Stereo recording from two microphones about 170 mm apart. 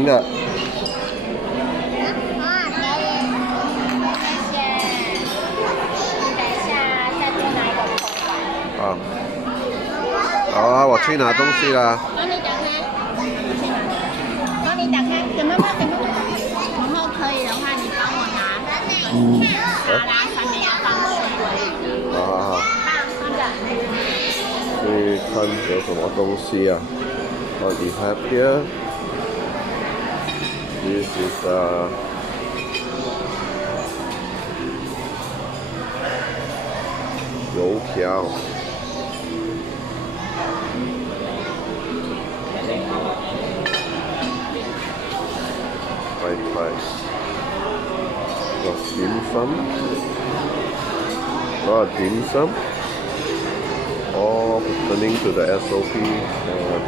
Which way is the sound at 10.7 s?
Centre (ahead or behind).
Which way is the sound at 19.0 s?
30° left (ahead or behind).